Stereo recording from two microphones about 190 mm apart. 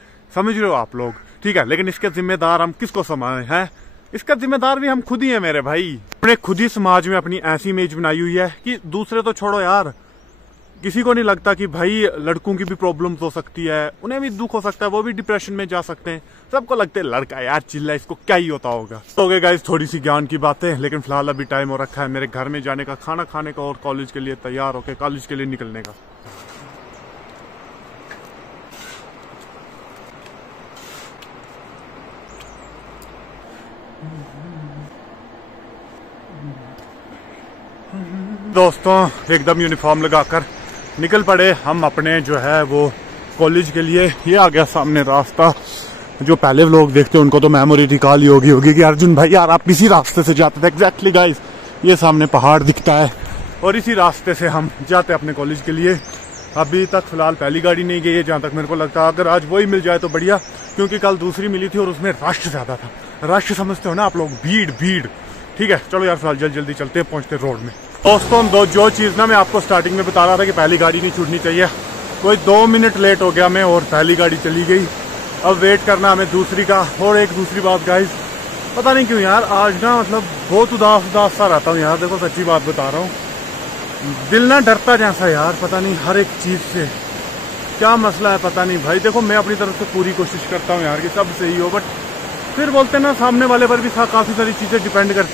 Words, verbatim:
समझ रहे हो आप लोग, ठीक है। लेकिन इसके जिम्मेदार हम किसको समझ हैं, इसका जिम्मेदार भी हम खुद ही है मेरे भाई। हमने खुद ही समाज में अपनी ऐसी इमेज बनाई हुई है कि दूसरे तो छोड़ो यार, किसी को नहीं लगता कि भाई लड़कों की भी प्रॉब्लम्स हो सकती है, उन्हें भी दुख हो सकता है, वो भी डिप्रेशन में जा सकते हैं। सबको लगता है लड़का यार चिल्ला, इसको क्या ही होता होगा। तो गए गाइस थोड़ी सी ज्ञान की बातें, लेकिन फिलहाल अभी टाइम हो रखा है मेरे घर में जाने का, खाना खाने का और कॉलेज के लिए तैयार होकर कॉलेज के लिए निकलने का। दोस्तों एकदम यूनिफॉर्म लगाकर निकल पड़े हम अपने जो है वो कॉलेज के लिए। ये आ गया सामने रास्ता, जो पहले लोग देखते हैं उनको तो मेमोरी निकाली होगी होगी कि अर्जुन भाई यार आप इसी रास्ते से जाते थे। एग्जैक्टली गाइस, ये सामने पहाड़ दिखता है और इसी रास्ते से हम जाते अपने कॉलेज के लिए। अभी तक फिलहाल पहली गाड़ी नहीं गई है जहाँ तक मेरे को लगता है, अगर आज वही मिल जाए तो बढ़िया, क्योंकि कल दूसरी मिली थी और उसमें रश ज्यादा था। रश समझते हो ना आप लोग, भीड़ भीड़, ठीक है। चलो यार फिलहाल जल्दी जल्दी चलते हैं, पहुंचते रोड में। दोस्तों दो जो चीज ना मैं आपको स्टार्टिंग में बता रहा था कि पहली गाड़ी नहीं छूटनी चाहिए, कोई दो मिनट लेट हो गया मैं और पहली गाड़ी चली गई। अब वेट करना हमें दूसरी का। और एक दूसरी बात गाइस, पता नहीं क्यों यार आज ना मतलब बहुत उदास उदास सा रहता हूँ यार। देखो सच्ची बात बता रहा हूँ, दिल ना डरता जैसा यार, पता नहीं हर एक चीज से। क्या मसला है पता नहीं भाई। देखो मैं अपनी तरफ से पूरी कोशिश करता हूँ यार कि सब सही हो, बट फिर बोलते ना सामने वाले पर भी काफी सारी चीजें डिपेंड करती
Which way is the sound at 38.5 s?
10° left (ahead or behind).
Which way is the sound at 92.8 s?
5° left (ahead or behind).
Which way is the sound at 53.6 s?
5° left (ahead or behind).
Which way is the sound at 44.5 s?
10° right (ahead or behind).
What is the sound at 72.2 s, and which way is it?
Speech, 20° left (ahead or behind).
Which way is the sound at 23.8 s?
10° left (ahead or behind).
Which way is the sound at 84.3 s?
15° left (ahead or behind).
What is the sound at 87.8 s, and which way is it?
Speech, 15° left (ahead or behind).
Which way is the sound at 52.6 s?
30° right (ahead or behind).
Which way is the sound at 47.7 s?
25° right (ahead or behind).